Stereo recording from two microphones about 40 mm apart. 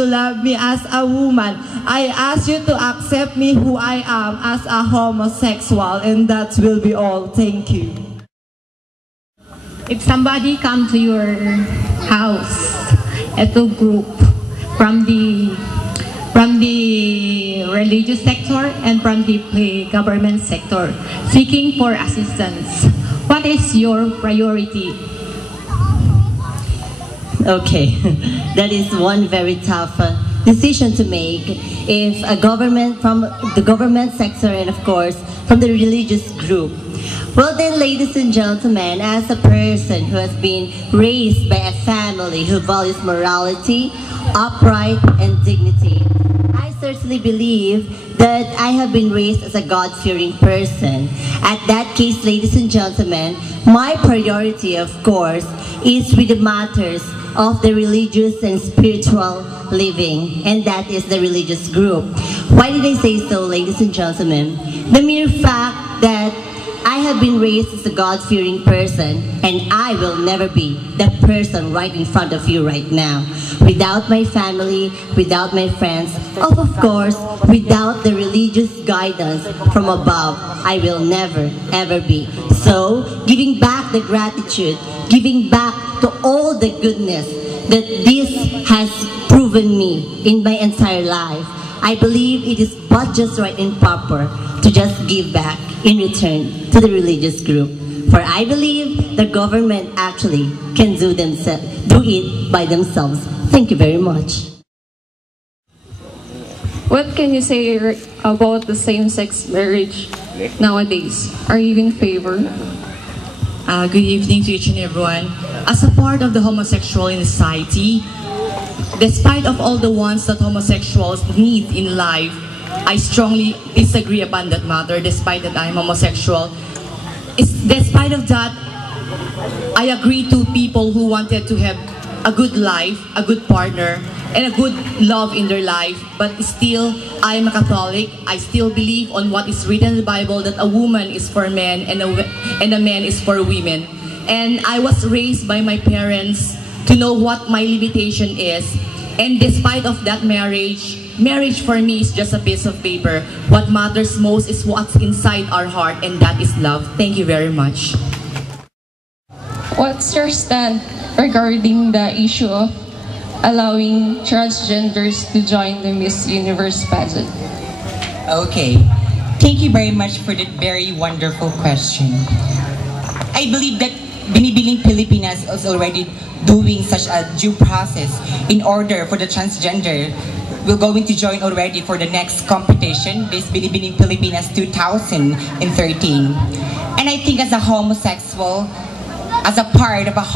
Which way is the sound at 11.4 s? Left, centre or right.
Centre.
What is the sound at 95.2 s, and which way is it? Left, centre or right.
A woman's voice, right.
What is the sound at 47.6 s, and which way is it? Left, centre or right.
A woman's voice, right.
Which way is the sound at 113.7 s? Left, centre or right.
Right.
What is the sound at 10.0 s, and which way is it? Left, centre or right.
A woman's voice, right.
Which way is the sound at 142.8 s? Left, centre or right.
Right.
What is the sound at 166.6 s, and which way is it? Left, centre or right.
A woman's voice, right.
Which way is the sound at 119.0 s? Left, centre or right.
Right.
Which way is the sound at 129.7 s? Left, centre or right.
Right.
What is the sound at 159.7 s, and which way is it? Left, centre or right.
A woman's voice, right.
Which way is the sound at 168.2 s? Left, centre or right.
Right.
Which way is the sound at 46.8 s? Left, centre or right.
Right.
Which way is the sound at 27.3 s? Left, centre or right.
Right.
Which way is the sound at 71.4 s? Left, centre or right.
Right.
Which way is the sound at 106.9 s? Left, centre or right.
Right.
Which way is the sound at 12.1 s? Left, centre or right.
Right.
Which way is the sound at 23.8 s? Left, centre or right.
Right.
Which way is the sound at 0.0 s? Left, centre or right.
Right.